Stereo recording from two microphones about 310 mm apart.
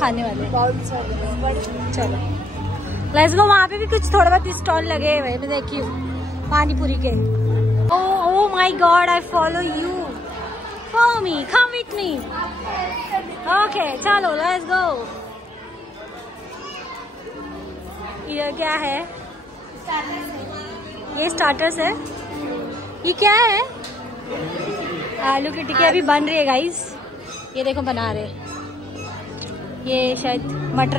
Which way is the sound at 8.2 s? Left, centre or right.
Centre.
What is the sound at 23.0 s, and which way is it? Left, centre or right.
A woman's voice, centre.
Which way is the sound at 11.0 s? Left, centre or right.
Centre.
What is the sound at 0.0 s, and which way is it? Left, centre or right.
Speech, centre.